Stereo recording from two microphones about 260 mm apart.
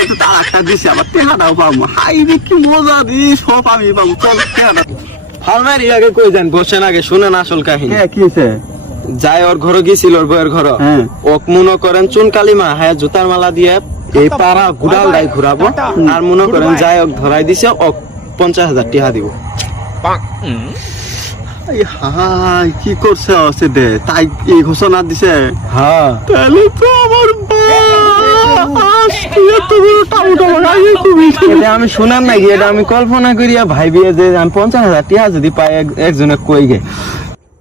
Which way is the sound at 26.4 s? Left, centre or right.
Right.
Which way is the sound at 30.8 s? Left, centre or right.
Centre.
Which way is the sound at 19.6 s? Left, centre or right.
Centre.